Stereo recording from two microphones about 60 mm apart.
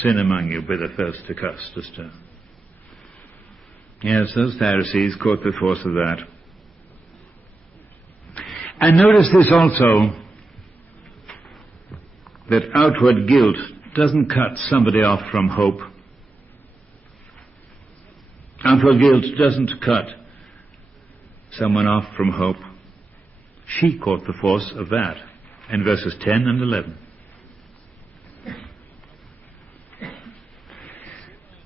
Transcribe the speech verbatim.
sin among you, be the first to curse, just to... Yes, those Pharisees caught the force of that. And notice this also, that outward guilt doesn't cut somebody off from hope. Outward guilt doesn't cut someone off from hope. She caught the force of that in verses ten and eleven.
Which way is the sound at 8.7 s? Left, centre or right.
Centre.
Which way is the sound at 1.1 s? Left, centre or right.
Left.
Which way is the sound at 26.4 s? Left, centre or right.
Centre.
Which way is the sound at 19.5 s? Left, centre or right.
Left.